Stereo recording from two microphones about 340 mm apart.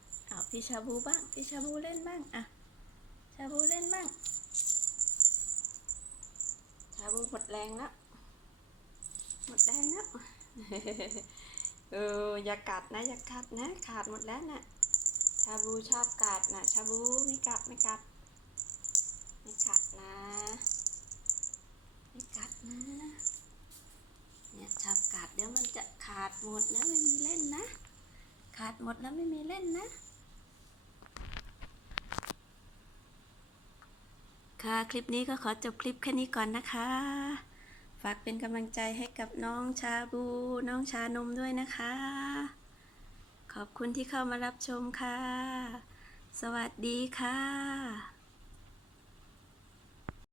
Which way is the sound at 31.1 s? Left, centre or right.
Left.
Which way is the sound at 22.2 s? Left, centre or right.
Centre.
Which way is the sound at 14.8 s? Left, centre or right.
Centre.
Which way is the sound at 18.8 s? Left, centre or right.
Centre.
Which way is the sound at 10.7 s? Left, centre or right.
Centre.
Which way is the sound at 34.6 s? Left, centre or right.
Centre.